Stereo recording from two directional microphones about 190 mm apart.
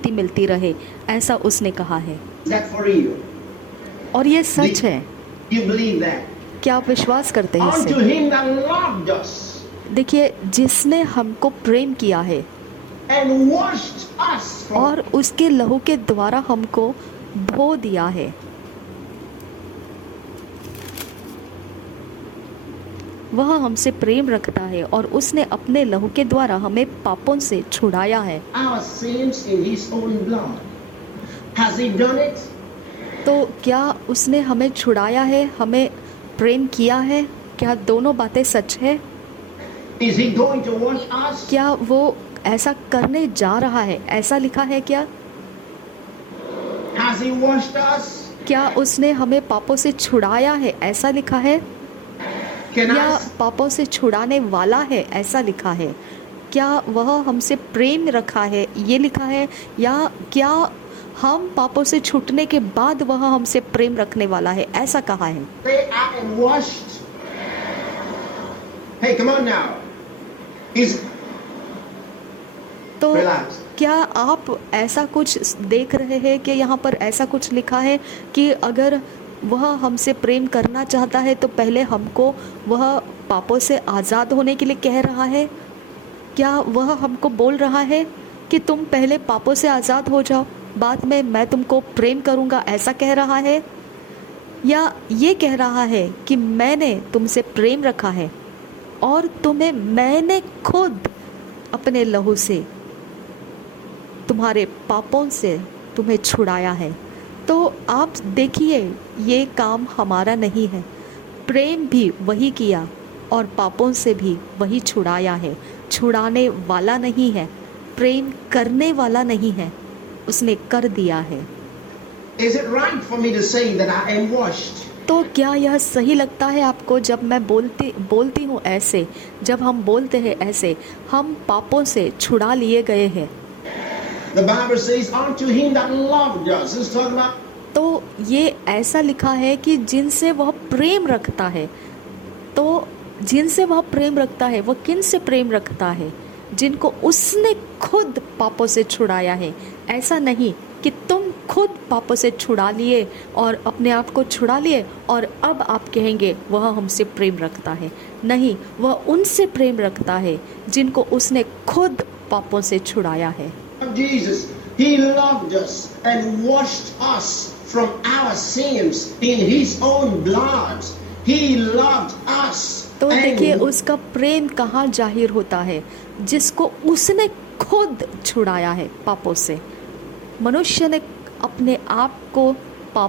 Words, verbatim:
मिलती रहे, ऐसा उसने कहा है। और ये सच है। क्या आप विश्वास करते हैं इससे? देखिए, जिसने हमको प्रेम किया है और उसके लहू के द्वारा हमको धो दिया है, वह हमसे प्रेम रखता है और उसने अपने लहू के द्वारा हमें पापों से छुड़ाया है। तो क्या उसने हमें छुड़ाया है, हमें प्रेम किया है? क्या दोनों बातें सच है? क्या वो ऐसा करने जा रहा है? ऐसा लिखा है क्या? क्या उसने हमें पापों से छुड़ाया है? ऐसा लिखा है? या पापों से छुड़ाने वाला है? ऐसा लिखा है? क्या वह हमसे प्रेम रखा है? ये लिखा है? या क्या हम पापों से छूटने के बाद वह हमसे प्रेम रखने वाला है? ऐसा कहा है। Hey, come on now. He's... तो क्या आप ऐसा कुछ देख रहे हैं कि यहाँ पर ऐसा कुछ लिखा है कि अगर वह हमसे प्रेम करना चाहता है तो पहले हमको वह पापों से आज़ाद होने के लिए कह रहा है? क्या वह हमको बोल रहा है कि तुम पहले पापों से आज़ाद हो जाओ, बाद में मैं तुमको प्रेम करूँगा, ऐसा कह रहा है? या ये कह रहा है कि मैंने तुमसे प्रेम रखा है और तुम्हें मैंने खुद अपने लहू से तुम्हारे पापों से तुम्हें छुड़ाया है? तो आप देखिए, ये काम हमारा नहीं है। प्रेम भी वही किया और पापों से भी वही छुड़ाया है। छुड़ाने वाला नहीं है, प्रेम करने वाला नहीं है, उसने कर दिया है। Is it right for me to say that I am washed? तो क्या यह सही लगता है आपको जब मैं बोलती बोलती हूँ ऐसे, जब हम बोलते हैं ऐसे, हम पापों से छुड़ा लिए गए हैं? The Bible says, unto him that loved us. It's talking about... तो ये ऐसा लिखा है कि जिनसे वह प्रेम रखता है। तो जिनसे वह प्रेम रखता है, वह किन से प्रेम रखता है? जिनको उसने खुद पापों से छुड़ाया है। ऐसा नहीं कि तुम खुद पापों से छुड़ा लिए और अपने आप को छुड़ा लिए और अब आप कहेंगे वह हमसे प्रेम रखता है। नहीं, वह उनसे प्रेम रखता है जिनको उसने खुद पापों से छुड़ाया है। Jesus, he loved us and washed us from our sins in his own blood. He loved us. तो देखिए उसका प्रेम कहाँ जाहिर होता है? जिसको उसने खुद छुड़ाया है पापों से। मनुष्य ने अपने आप को पाप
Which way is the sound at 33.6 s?
45° right (ahead or behind).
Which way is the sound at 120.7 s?
60° right (ahead or behind).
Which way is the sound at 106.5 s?
60° right (ahead or behind).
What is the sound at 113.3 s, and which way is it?
A woman's voice, 55° right (ahead or behind).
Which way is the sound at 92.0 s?
60° right (ahead or behind).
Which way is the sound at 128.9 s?
55° right (ahead or behind).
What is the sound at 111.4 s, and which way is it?
A woman's voice, 60° right (ahead or behind).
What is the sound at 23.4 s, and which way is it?
A woman's voice, 50° right (ahead or behind).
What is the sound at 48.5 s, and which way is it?
A woman's voice, 55° right (ahead or behind).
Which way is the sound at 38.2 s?
55° right (ahead or behind).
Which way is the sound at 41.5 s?
50° right (ahead or behind).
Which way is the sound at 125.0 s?
55° right (ahead or behind).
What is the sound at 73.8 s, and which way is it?
Speech, 50° right (ahead or behind).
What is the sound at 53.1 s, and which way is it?
A woman's voice, 50° right (ahead or behind).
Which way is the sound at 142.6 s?
50° right (ahead or behind).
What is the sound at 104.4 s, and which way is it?
Speech, 60° right (ahead or behind).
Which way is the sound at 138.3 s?
50° right (ahead or behind).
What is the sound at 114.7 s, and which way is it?
A woman's voice, 60° right (ahead or behind).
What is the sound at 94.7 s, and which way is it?
A woman's voice, 55° right (ahead or behind).